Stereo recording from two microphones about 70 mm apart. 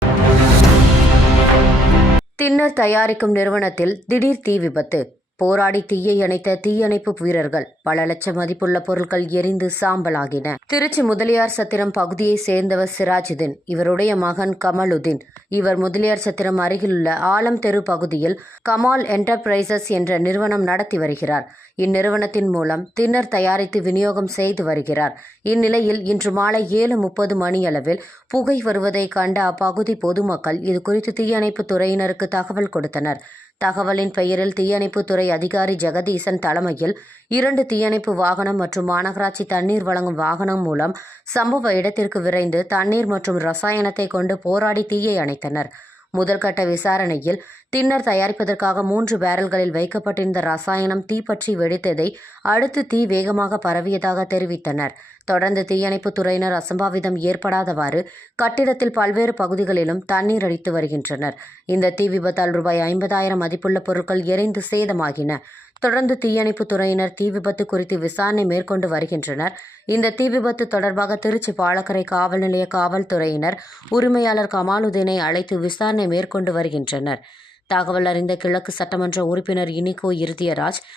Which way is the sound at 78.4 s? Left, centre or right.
Left.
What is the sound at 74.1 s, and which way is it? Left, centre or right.
Speech, left.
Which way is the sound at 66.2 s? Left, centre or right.
Left.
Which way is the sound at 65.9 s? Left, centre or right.
Left.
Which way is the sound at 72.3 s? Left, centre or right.
Left.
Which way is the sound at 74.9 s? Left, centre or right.
Left.